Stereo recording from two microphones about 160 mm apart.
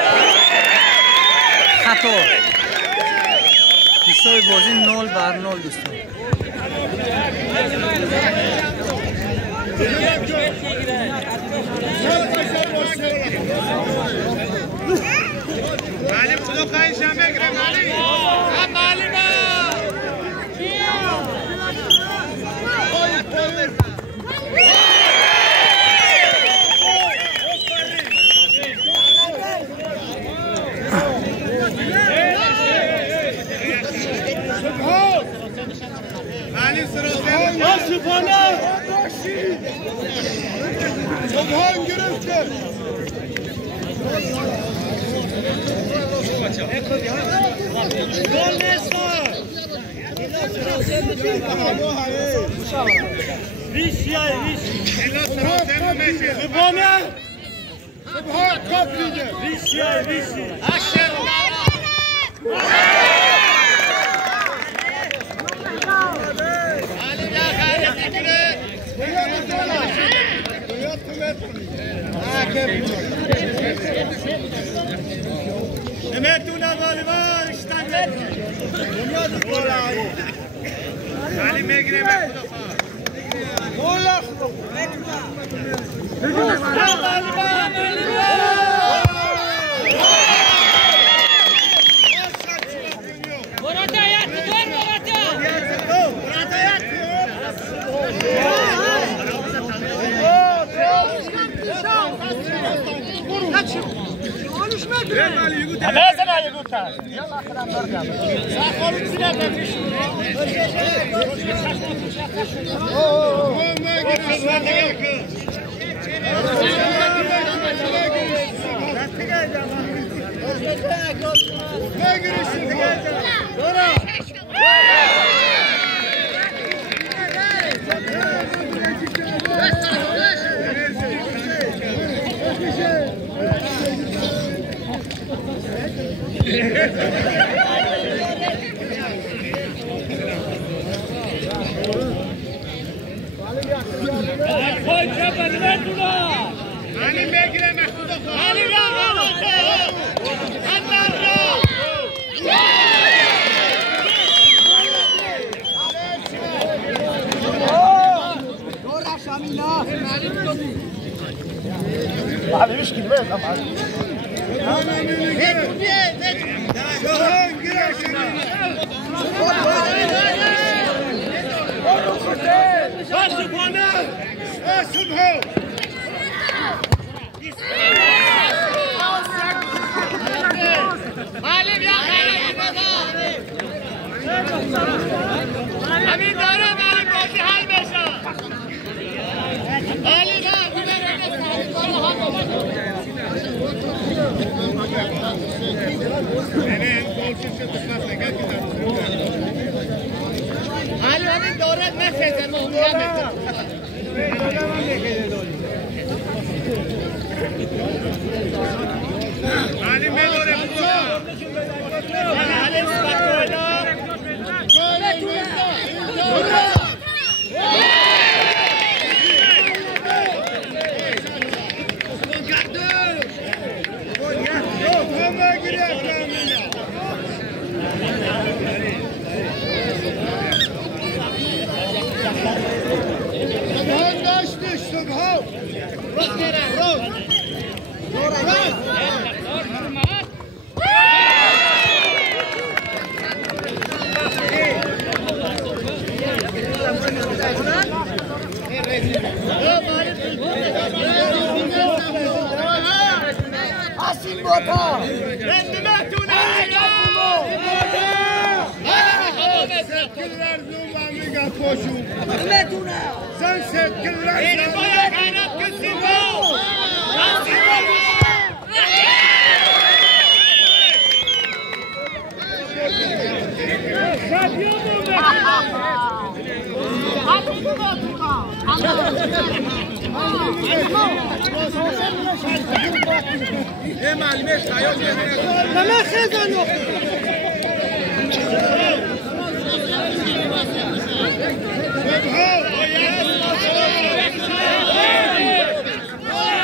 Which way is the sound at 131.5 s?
70° left (ahead or behind).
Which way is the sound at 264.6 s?
50° left (ahead or behind).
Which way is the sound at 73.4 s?
90° left.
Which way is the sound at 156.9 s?
80° left.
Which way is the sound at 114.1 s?
90° left.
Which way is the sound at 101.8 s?
15° right (ahead or behind).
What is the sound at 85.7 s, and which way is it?
Speech, 20° left (ahead or behind).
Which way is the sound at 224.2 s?
90° left.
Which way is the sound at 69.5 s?
90° left.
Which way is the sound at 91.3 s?
65° left (ahead or behind).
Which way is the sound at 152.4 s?
90° left.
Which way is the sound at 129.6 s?
5° right (ahead or behind).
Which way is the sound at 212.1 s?
50° left (ahead or behind).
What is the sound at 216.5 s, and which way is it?
Run, 30° left (ahead or behind).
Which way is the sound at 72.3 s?
5° left (ahead or behind).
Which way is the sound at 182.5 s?
40° left (ahead or behind).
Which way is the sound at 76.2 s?
90° left.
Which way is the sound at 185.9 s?
40° left (ahead or behind).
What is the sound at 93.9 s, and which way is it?
Run, 65° left (ahead or behind).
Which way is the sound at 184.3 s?
35° left (ahead or behind).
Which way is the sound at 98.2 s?
15° left (ahead or behind).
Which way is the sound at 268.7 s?
60° left (ahead or behind).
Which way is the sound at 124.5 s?
45° left (ahead or behind).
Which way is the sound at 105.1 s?
90° left.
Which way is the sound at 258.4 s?
80° left.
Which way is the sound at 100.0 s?
45° left (ahead or behind).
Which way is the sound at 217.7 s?
75° left (ahead or behind).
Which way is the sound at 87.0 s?
40° left (ahead or behind).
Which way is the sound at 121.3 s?
15° left (ahead or behind).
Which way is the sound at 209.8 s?
45° left (ahead or behind).